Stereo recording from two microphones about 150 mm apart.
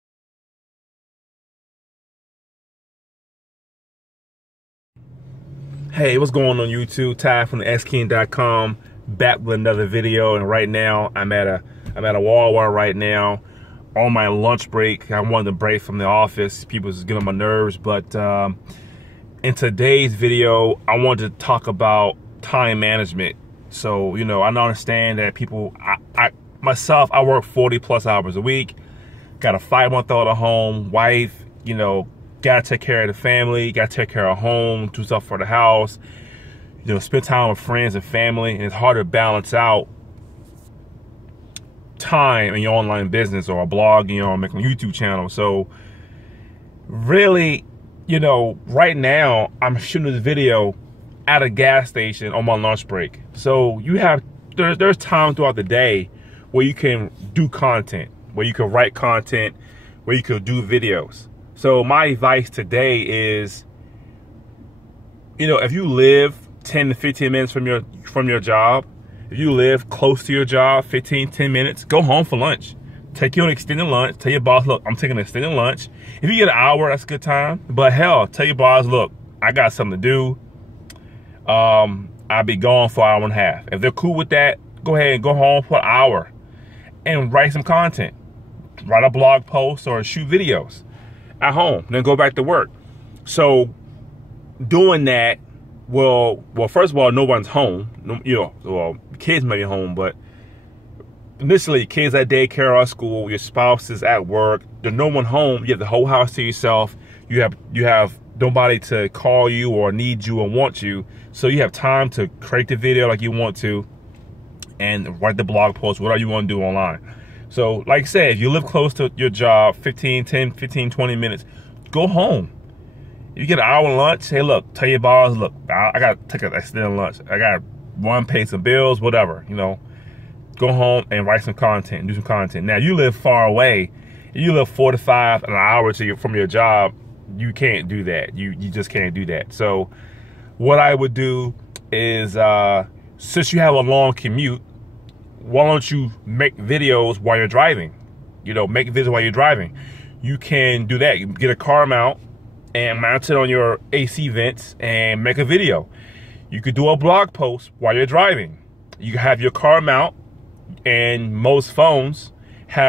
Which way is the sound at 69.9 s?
15° right (ahead or behind).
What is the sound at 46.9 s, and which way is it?
Speech, 10° right (ahead or behind).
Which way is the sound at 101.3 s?
20° right (ahead or behind).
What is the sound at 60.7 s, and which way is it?
Speech, 10° right (ahead or behind).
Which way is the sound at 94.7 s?
20° right (ahead or behind).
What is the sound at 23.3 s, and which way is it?
Speech, 15° right (ahead or behind).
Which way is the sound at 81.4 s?
10° right (ahead or behind).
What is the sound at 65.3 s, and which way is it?
Speech, 25° right (ahead or behind).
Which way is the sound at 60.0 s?
20° right (ahead or behind).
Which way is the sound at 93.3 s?
15° right (ahead or behind).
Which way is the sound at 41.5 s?
10° right (ahead or behind).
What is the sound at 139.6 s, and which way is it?
Speech, 10° right (ahead or behind).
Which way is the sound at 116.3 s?
10° right (ahead or behind).